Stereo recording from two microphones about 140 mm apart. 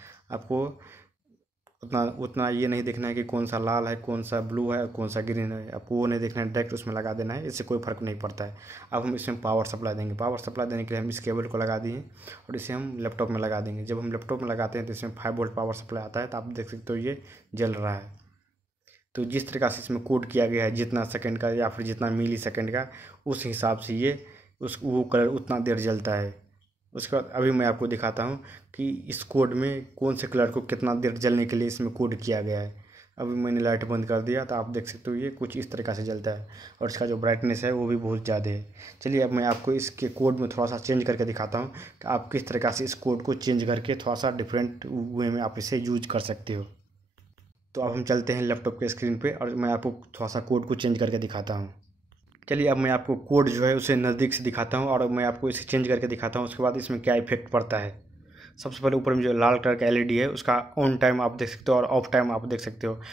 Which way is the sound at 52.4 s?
10° right (ahead or behind).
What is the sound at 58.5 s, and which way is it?
Speech, centre (ahead or behind).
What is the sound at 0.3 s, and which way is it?
Speech, 15° right (ahead or behind).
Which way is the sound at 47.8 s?
20° right (ahead or behind).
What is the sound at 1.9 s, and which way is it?
A man's voice, 20° right (ahead or behind).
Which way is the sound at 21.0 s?
15° right (ahead or behind).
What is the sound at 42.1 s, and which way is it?
Speech, 15° right (ahead or behind).